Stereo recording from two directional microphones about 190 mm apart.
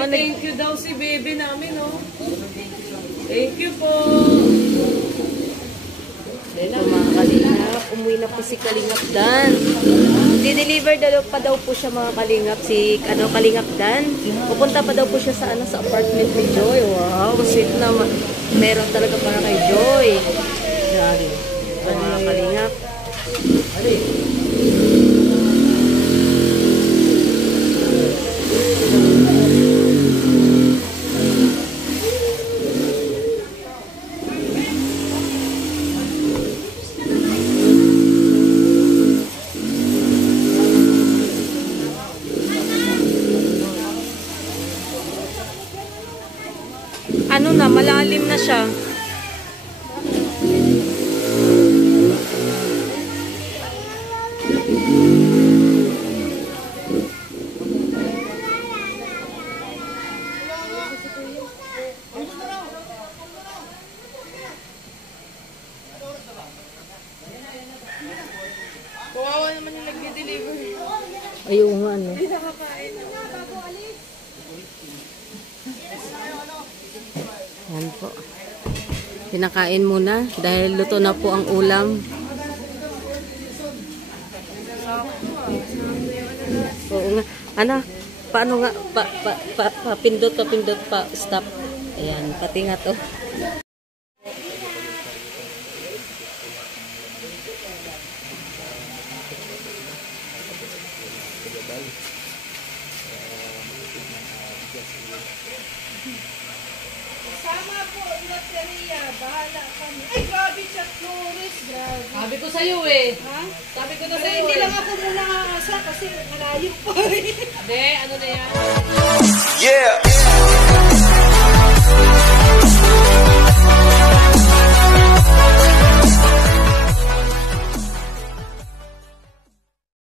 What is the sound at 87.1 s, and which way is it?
A woman's voice, 5° right (ahead or behind).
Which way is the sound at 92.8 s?
45° right (ahead or behind).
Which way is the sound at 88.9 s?
25° right (ahead or behind).